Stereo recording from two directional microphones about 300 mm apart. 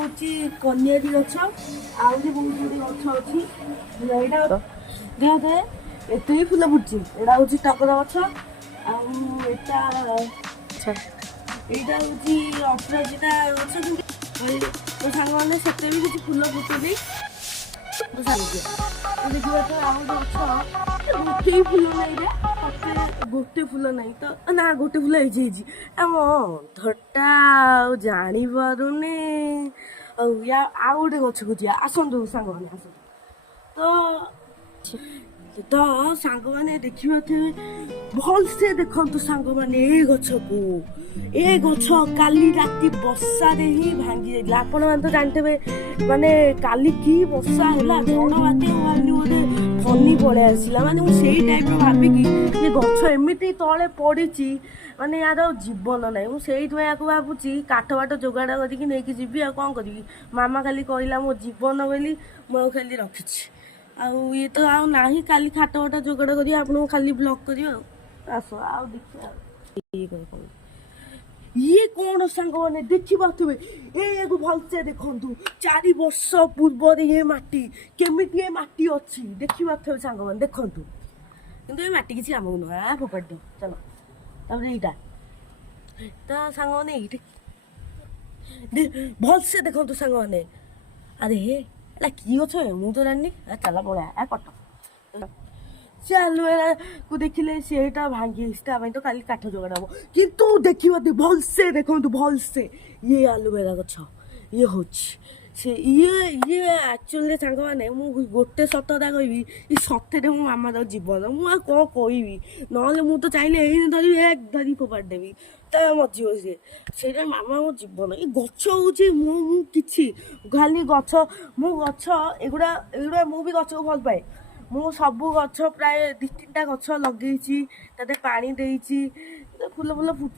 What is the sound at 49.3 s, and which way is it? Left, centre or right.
Music, centre.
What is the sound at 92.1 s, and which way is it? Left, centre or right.
Speech, centre.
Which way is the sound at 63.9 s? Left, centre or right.
Left.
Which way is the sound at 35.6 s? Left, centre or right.
Left.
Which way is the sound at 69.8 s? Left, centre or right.
Centre.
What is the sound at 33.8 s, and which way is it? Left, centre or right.
Speech, centre.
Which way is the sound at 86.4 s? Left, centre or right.
Left.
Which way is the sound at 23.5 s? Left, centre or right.
Centre.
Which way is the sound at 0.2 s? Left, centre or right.
Left.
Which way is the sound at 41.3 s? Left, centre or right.
Left.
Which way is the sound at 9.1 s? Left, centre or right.
Centre.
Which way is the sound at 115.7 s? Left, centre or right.
Centre.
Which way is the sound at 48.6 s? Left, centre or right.
Centre.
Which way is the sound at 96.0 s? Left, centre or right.
Centre.